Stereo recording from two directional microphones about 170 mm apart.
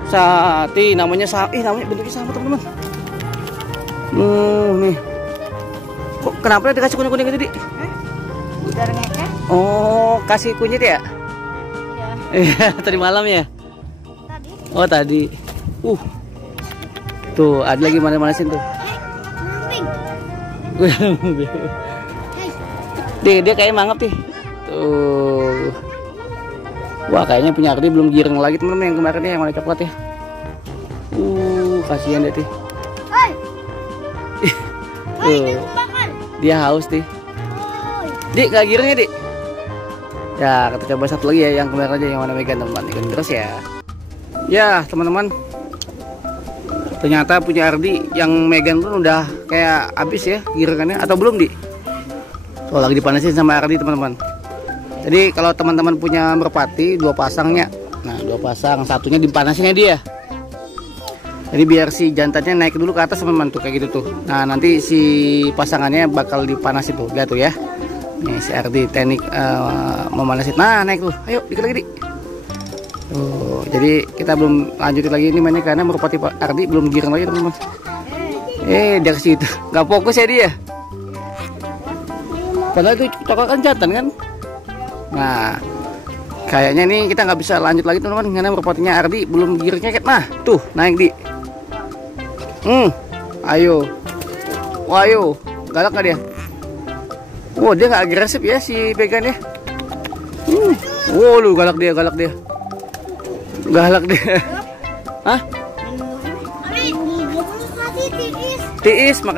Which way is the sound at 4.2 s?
20° left (ahead or behind).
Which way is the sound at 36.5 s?
25° left (ahead or behind).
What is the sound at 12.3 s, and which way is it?
Speech, 25° left (ahead or behind).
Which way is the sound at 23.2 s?
35° left (ahead or behind).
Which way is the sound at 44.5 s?
15° left (ahead or behind).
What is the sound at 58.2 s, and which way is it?
Speech, 45° left (ahead or behind).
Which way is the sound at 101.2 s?
15° left (ahead or behind).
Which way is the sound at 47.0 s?
5° left (ahead or behind).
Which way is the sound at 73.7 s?
15° left (ahead or behind).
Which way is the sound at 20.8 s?
35° left (ahead or behind).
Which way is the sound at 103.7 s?
15° left (ahead or behind).